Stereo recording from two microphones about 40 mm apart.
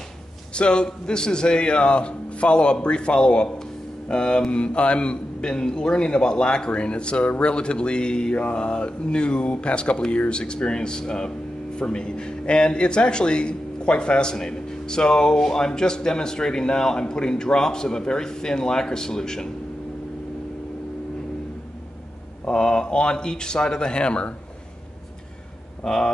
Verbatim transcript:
So this is a uh, follow-up, brief follow-up. Um, I've been learning about lacquering. It's a relatively uh, new, past couple of years experience uh, for me, and it's actually quite fascinating. So I'm just demonstrating now. I'm putting drops of a very thin lacquer solution uh, on each side of the hammer. Uh,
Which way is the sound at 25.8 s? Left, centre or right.
Centre.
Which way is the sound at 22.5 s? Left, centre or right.
Centre.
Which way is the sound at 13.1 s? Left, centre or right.
Left.